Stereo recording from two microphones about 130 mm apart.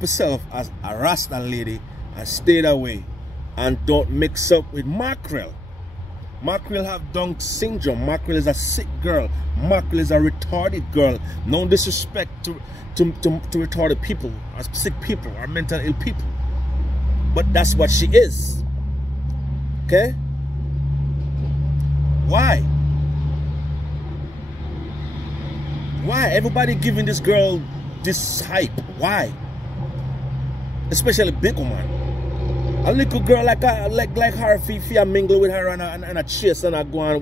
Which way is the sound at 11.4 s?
25° right (ahead or behind).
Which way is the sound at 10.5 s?
80° left.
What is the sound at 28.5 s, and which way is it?
Speech, 70° left (ahead or behind).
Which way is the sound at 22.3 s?
25° right (ahead or behind).